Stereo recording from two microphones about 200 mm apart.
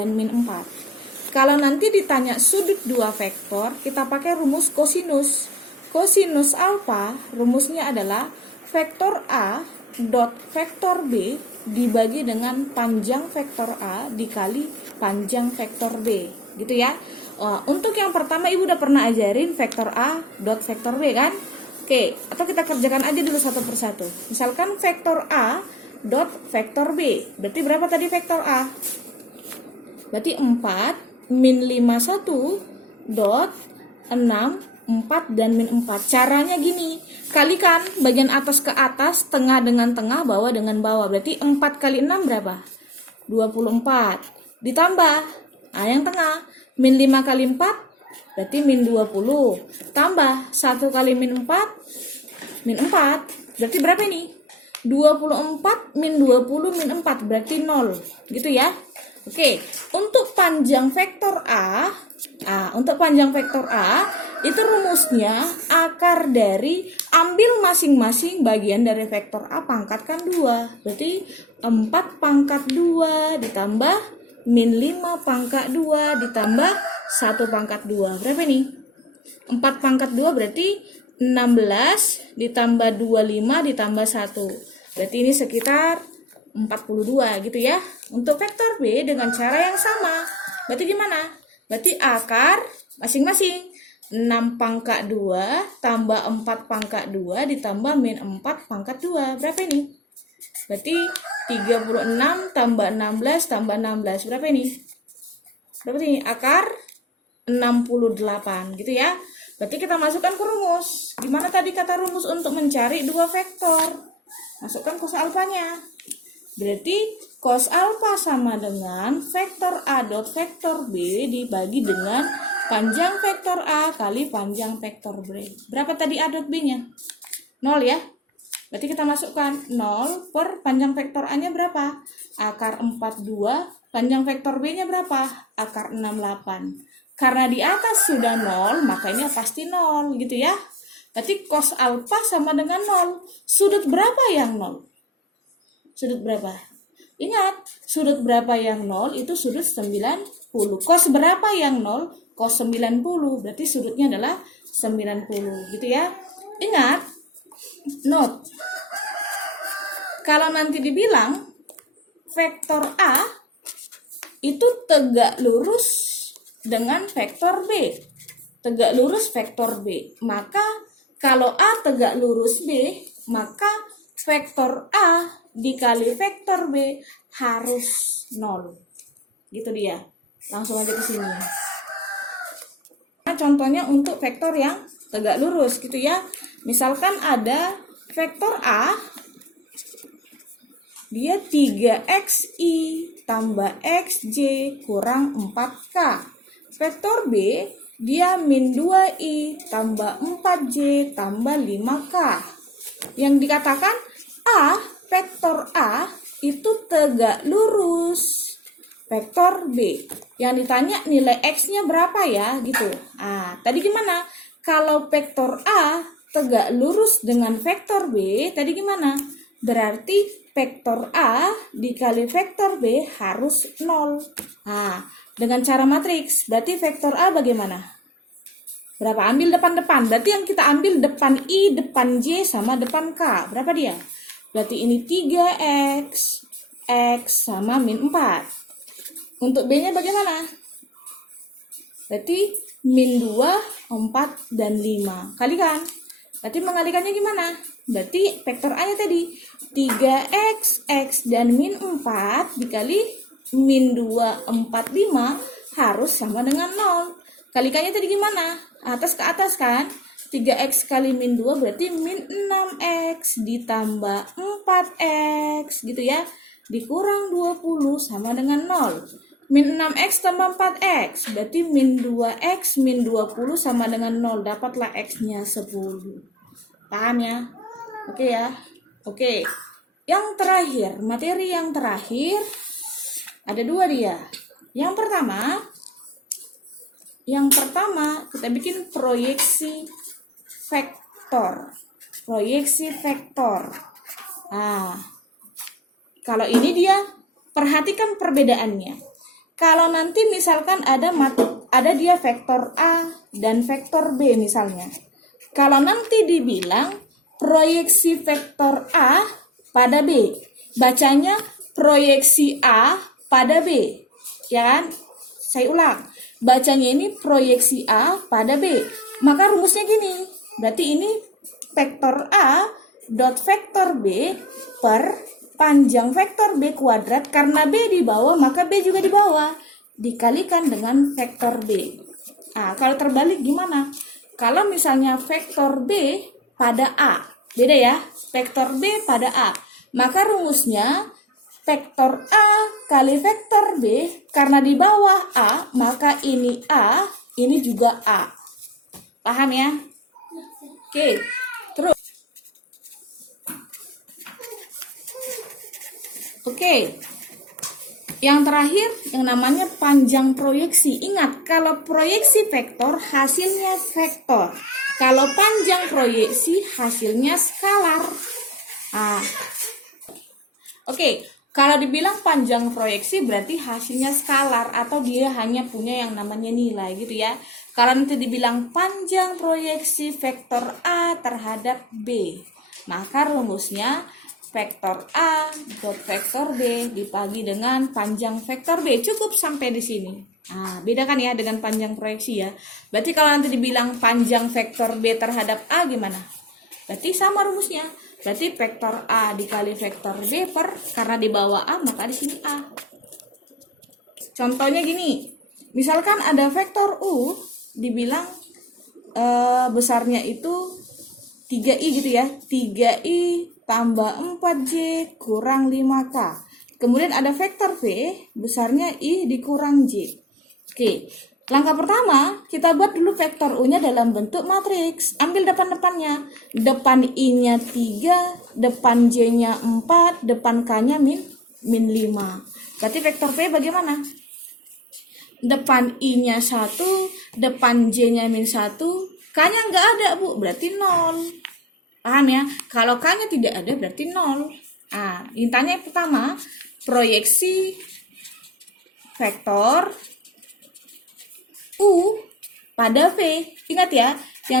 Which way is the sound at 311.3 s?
35° left (ahead or behind).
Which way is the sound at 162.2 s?
65° left (ahead or behind).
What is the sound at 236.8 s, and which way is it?
A woman's voice, 25° left (ahead or behind).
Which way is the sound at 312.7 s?
35° left (ahead or behind).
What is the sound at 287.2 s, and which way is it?
A woman's voice, 30° left (ahead or behind).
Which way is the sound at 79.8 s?
40° left (ahead or behind).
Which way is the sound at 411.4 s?
30° left (ahead or behind).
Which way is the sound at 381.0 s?
35° left (ahead or behind).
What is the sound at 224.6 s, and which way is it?
A woman's voice, 30° left (ahead or behind).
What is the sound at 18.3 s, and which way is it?
A woman's voice, 45° left (ahead or behind).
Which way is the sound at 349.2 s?
40° left (ahead or behind).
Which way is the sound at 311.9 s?
60° left (ahead or behind).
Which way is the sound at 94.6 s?
35° left (ahead or behind).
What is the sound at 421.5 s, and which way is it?
A woman's voice, 35° left (ahead or behind).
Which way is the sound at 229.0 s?
25° left (ahead or behind).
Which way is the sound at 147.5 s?
30° left (ahead or behind).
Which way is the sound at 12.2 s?
25° left (ahead or behind).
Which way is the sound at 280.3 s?
30° left (ahead or behind).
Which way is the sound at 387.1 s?
30° left (ahead or behind).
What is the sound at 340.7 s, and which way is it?
Speech, 35° left (ahead or behind).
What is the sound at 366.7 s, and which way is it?
A woman's voice, 40° left (ahead or behind).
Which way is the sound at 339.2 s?
40° left (ahead or behind).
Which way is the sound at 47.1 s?
55° left (ahead or behind).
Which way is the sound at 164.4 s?
35° left (ahead or behind).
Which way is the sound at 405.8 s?
35° left (ahead or behind).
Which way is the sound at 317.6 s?
30° left (ahead or behind).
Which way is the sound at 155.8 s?
60° left (ahead or behind).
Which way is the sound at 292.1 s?
30° left (ahead or behind).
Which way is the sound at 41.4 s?
55° left (ahead or behind).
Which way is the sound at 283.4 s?
30° left (ahead or behind).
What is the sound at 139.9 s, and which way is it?
A woman's voice, 35° left (ahead or behind).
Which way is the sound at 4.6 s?
30° left (ahead or behind).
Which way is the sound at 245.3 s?
55° left (ahead or behind).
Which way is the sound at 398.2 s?
50° left (ahead or behind).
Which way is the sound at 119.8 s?
30° left (ahead or behind).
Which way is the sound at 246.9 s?
30° left (ahead or behind).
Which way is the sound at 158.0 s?
50° left (ahead or behind).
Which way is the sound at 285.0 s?
55° left (ahead or behind).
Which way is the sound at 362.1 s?
50° left (ahead or behind).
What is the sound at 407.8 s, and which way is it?
A woman's voice, 30° left (ahead or behind).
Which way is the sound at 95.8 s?
35° left (ahead or behind).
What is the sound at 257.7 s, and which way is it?
A woman's voice, 30° left (ahead or behind).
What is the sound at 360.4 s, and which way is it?
A woman's voice, 70° left (ahead or behind).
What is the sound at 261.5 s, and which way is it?
A woman's voice, 30° left (ahead or behind).